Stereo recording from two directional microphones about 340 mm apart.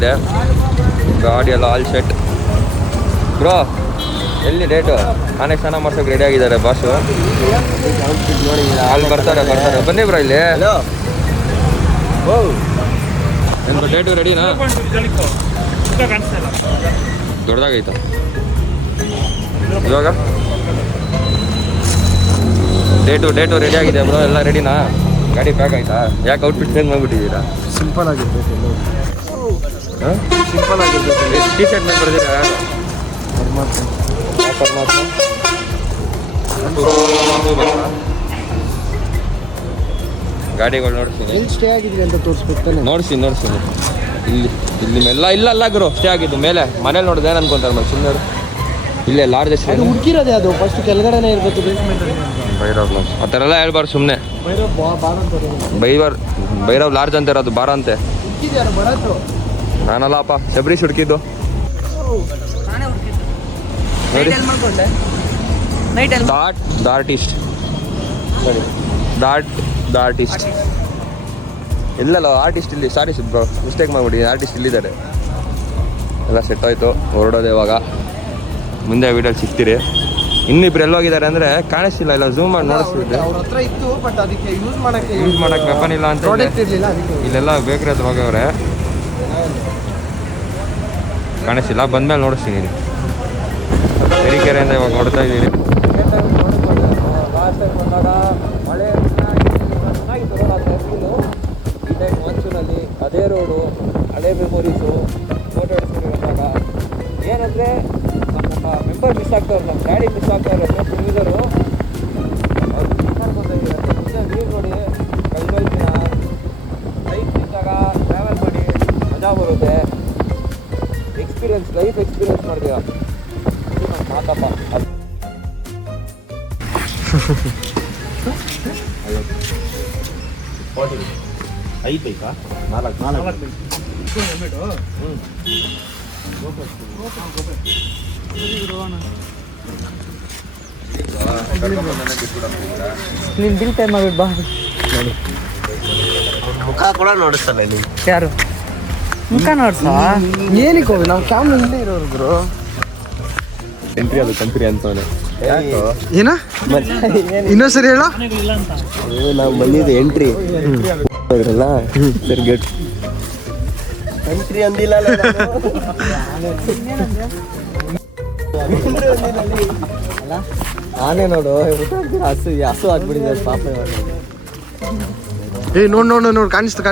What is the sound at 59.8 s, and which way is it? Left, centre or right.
Speech, left.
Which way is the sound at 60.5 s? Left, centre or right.
Centre.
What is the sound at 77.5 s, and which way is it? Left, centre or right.
Speech, centre.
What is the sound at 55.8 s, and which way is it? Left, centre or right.
Speech, left.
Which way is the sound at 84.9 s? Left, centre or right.
Centre.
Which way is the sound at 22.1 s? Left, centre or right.
Centre.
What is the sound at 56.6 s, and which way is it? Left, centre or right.
Speech, centre.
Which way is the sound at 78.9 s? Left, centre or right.
Centre.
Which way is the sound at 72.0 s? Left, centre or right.
Centre.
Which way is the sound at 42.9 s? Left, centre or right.
Centre.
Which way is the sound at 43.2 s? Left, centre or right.
Centre.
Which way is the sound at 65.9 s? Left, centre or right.
Centre.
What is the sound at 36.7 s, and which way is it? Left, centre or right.
Speech, centre.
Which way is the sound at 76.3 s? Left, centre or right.
Left.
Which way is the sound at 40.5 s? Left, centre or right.
Centre.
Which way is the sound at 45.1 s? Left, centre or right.
Centre.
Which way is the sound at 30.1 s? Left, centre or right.
Centre.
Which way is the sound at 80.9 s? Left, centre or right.
Centre.